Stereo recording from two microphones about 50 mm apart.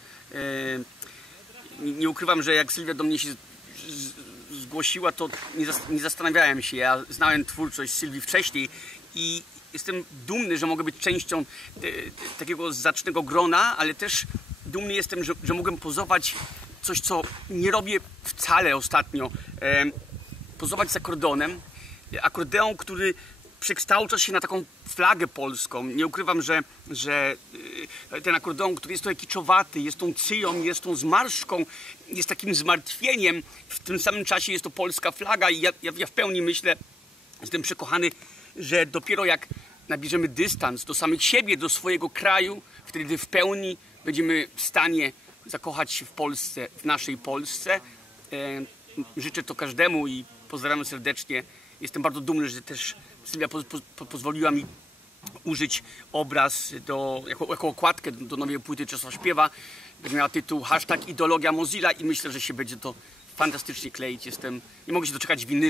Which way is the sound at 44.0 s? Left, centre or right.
Centre.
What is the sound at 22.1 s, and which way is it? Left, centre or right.
Speech, centre.